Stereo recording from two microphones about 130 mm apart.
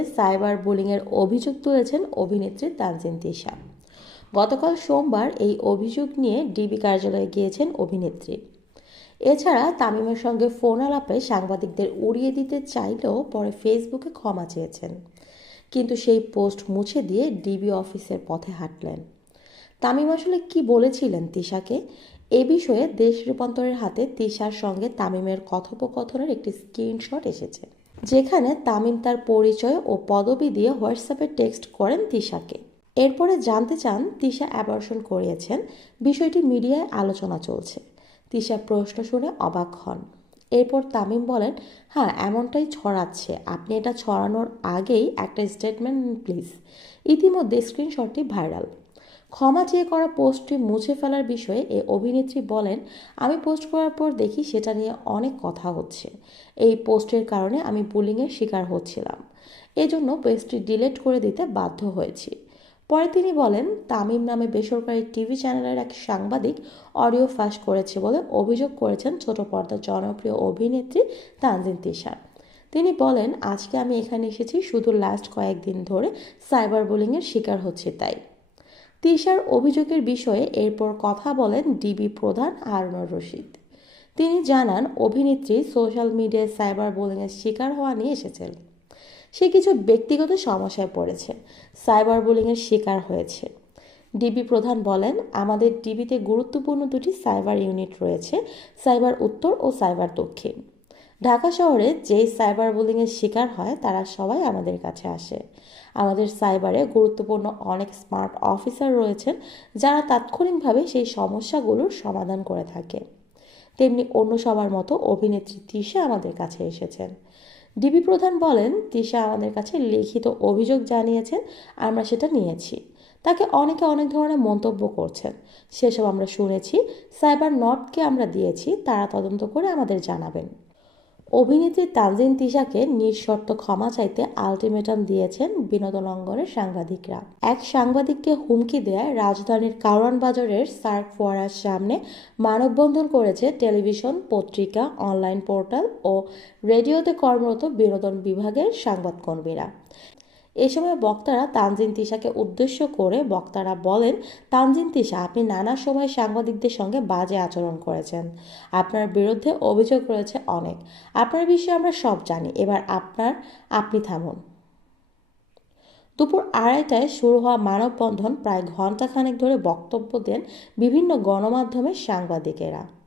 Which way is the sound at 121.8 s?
30° left (ahead or behind).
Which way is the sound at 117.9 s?
35° left (ahead or behind).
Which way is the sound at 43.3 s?
40° left (ahead or behind).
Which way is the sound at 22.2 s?
35° left (ahead or behind).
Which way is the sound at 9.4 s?
30° left (ahead or behind).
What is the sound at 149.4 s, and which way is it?
A woman's voice, 50° left (ahead or behind).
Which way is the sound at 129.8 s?
35° left (ahead or behind).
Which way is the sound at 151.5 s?
45° left (ahead or behind).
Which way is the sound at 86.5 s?
35° left (ahead or behind).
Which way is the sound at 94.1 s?
40° left (ahead or behind).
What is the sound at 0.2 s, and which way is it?
A woman's voice, 30° left (ahead or behind).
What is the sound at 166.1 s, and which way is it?
A woman's voice, 30° left (ahead or behind).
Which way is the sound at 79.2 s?
30° left (ahead or behind).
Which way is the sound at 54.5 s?
40° left (ahead or behind).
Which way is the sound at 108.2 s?
30° left (ahead or behind).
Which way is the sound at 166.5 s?
50° left (ahead or behind).